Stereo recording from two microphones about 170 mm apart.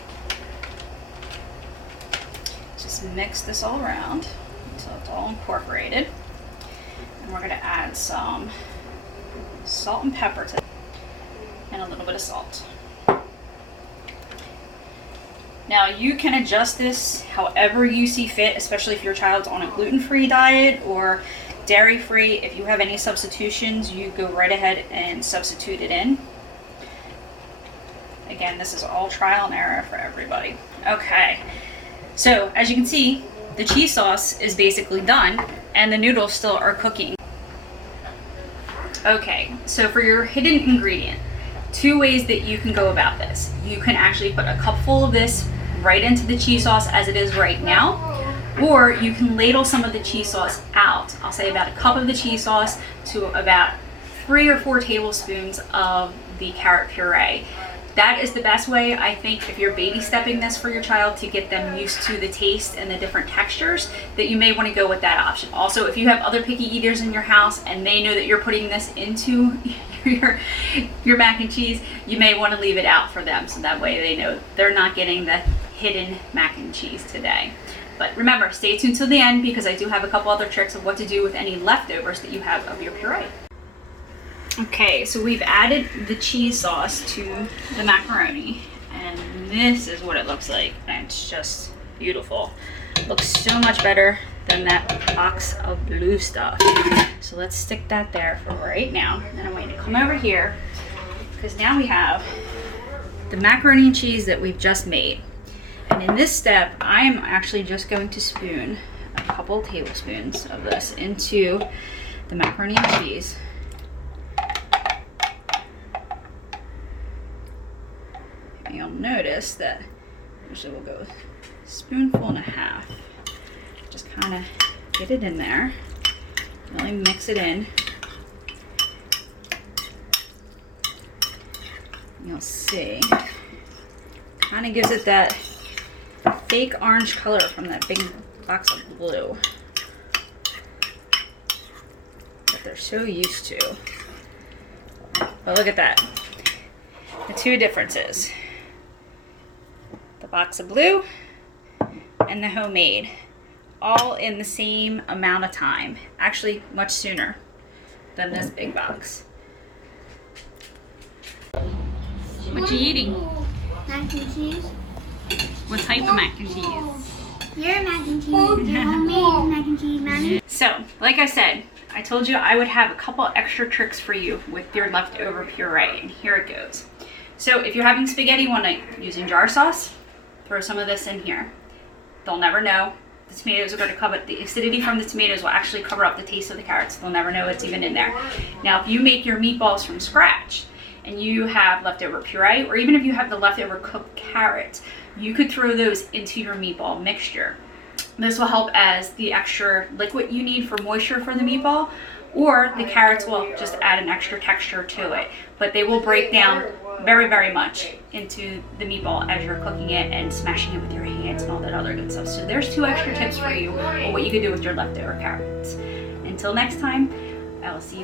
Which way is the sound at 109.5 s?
60° right (ahead or behind).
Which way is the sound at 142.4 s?
60° right (ahead or behind).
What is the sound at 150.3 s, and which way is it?
Speech, 70° right (ahead or behind).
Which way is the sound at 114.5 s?
25° right (ahead or behind).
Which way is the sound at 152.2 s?
70° right (ahead or behind).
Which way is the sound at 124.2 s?
45° right (ahead or behind).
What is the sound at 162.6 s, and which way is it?
Speech, centre (ahead or behind).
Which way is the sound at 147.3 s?
90° right.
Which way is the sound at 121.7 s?
50° right (ahead or behind).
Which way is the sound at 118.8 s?
50° right (ahead or behind).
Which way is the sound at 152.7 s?
70° right (ahead or behind).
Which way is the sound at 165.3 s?
Centre (ahead or behind).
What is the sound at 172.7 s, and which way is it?
Speech, 10° right (ahead or behind).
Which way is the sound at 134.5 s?
50° right (ahead or behind).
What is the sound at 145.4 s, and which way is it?
Speech, 55° right (ahead or behind).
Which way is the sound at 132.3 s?
55° right (ahead or behind).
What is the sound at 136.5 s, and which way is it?
Speech, 55° right (ahead or behind).